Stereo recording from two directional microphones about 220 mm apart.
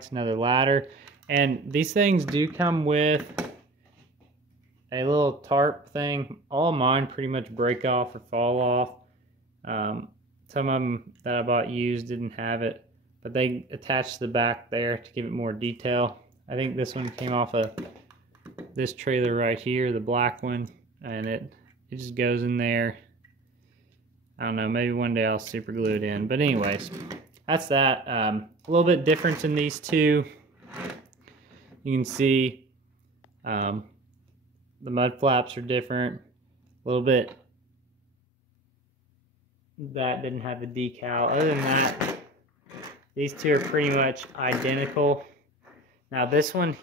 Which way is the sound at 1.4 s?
35° right (ahead or behind).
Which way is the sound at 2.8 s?
30° right (ahead or behind).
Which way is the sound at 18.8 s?
35° right (ahead or behind).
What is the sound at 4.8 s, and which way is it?
Speech, 20° right (ahead or behind).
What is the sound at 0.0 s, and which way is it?
Speech, 20° right (ahead or behind).